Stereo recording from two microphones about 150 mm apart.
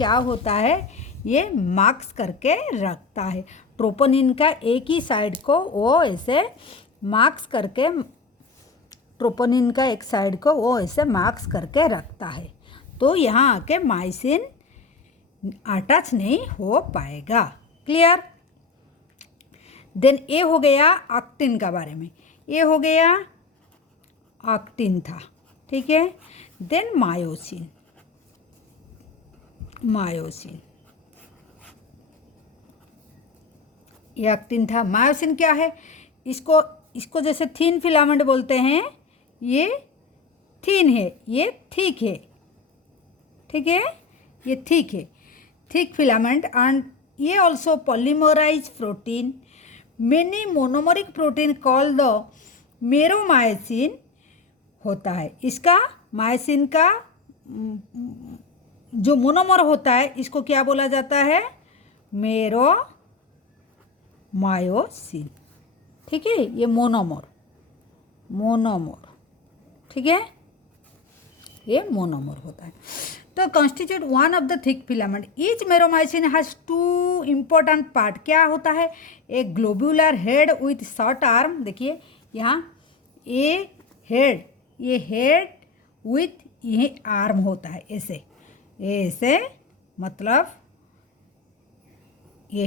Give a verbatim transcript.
क्या होता है, ये मार्क्स करके रखता है। ट्रोपोनिन का एक ही साइड को वो ऐसे मार्क्स करके, ट्रोपोनिन का एक साइड को वो ऐसे मार्क्स करके रखता है। तो यहाँ आके माइसिन अटैच नहीं हो पाएगा। क्लियर। देन ये हो गया एक्टिन का बारे में, ये हो गया एक्टिन था, ठीक है। देन मायोसिन, मायोसिन ये एक्टिन था। मायोसिन क्या है, इसको इसको जैसे थिन फिलामेंट बोलते हैं, ये थिन है, ये थिक है, ठीक है, ये थिक है, थिक फिलामेंट। एंड ये also polymerase protein. Many मोनोमरिक protein call the मेरोमायोसिन होता है। इसका मायोसिन का जो मोनोमर होता है इसको क्या बोला जाता है, मेरोमायोसिन, ठीक है। ये मोनोमर, मोनोमर, ठीक है, ये मोनोमर होता है। तो constitute one of the thick filament. Each मेरोमायोसिन has to important part. क्या होता है, एक globular head with short arm. देखिए यहाँ ये हेड, ये हेड विथ ये आर्म होता है, ऐसे ऐसे, मतलब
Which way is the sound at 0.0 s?
30° left (ahead or behind).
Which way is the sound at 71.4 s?
30° left (ahead or behind).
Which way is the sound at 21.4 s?
55° left (ahead or behind).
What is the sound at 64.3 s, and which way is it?
A woman's voice, 45° left (ahead or behind).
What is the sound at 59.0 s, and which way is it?
A woman's voice, 40° left (ahead or behind).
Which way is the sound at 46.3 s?
55° left (ahead or behind).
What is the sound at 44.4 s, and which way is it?
A woman's voice, 55° left (ahead or behind).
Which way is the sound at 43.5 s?
40° left (ahead or behind).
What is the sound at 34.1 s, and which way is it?
A woman's voice, 45° left (ahead or behind).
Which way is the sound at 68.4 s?
35° left (ahead or behind).